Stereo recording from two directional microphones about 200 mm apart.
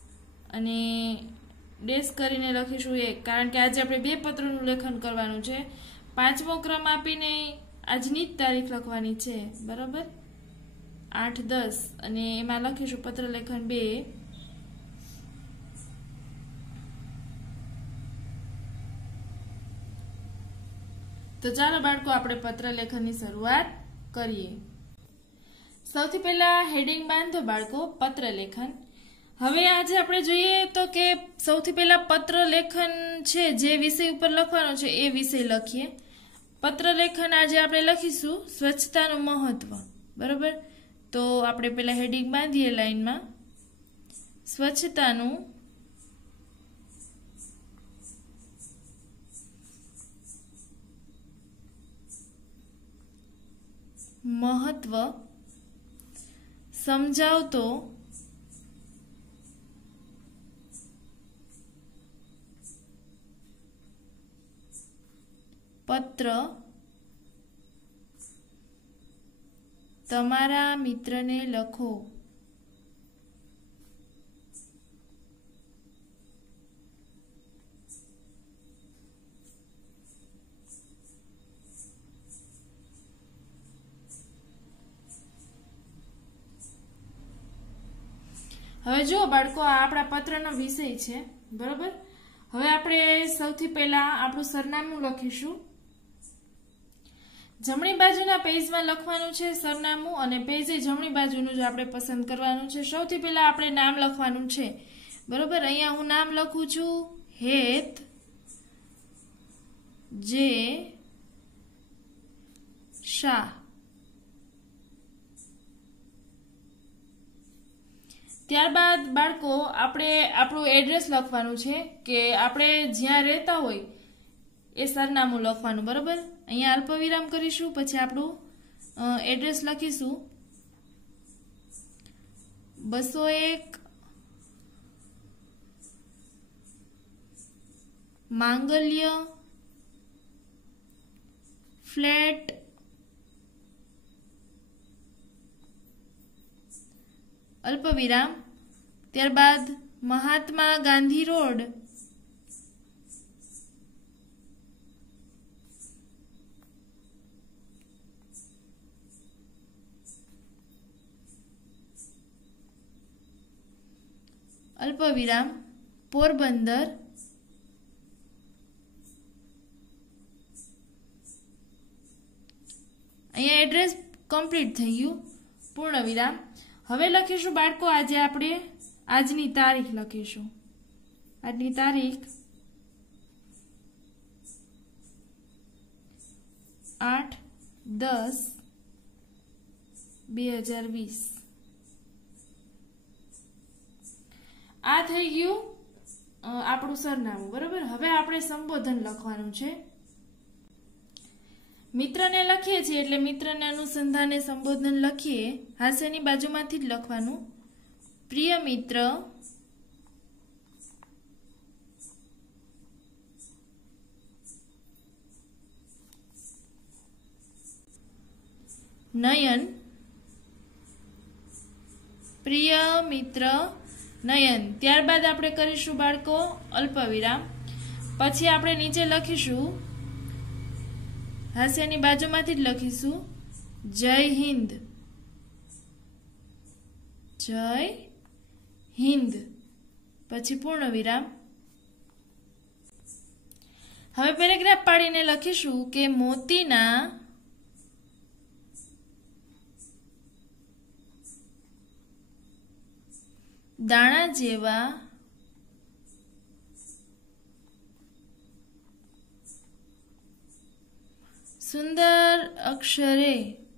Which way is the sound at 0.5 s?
25° left (ahead or behind).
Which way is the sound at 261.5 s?
40° left (ahead or behind).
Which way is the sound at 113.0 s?
40° left (ahead or behind).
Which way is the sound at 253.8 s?
40° left (ahead or behind).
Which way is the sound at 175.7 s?
25° left (ahead or behind).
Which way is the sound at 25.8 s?
20° left (ahead or behind).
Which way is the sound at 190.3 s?
25° left (ahead or behind).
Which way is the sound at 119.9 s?
20° left (ahead or behind).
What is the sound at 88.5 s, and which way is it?
A woman's voice, 25° left (ahead or behind).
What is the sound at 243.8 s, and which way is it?
A woman's voice, 30° left (ahead or behind).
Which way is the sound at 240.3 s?
35° left (ahead or behind).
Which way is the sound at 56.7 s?
40° left (ahead or behind).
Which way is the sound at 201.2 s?
20° left (ahead or behind).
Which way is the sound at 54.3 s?
40° left (ahead or behind).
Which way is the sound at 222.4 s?
40° left (ahead or behind).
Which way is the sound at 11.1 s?
25° left (ahead or behind).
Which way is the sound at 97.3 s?
20° left (ahead or behind).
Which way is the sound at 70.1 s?
40° left (ahead or behind).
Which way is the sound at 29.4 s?
25° left (ahead or behind).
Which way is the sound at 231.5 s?
40° left (ahead or behind).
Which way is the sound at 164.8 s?
40° left (ahead or behind).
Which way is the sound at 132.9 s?
40° left (ahead or behind).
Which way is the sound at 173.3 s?
40° left (ahead or behind).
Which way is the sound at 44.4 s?
40° left (ahead or behind).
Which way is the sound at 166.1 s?
45° left (ahead or behind).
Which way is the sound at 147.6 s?
40° left (ahead or behind).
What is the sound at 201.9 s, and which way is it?
Speech, 20° left (ahead or behind).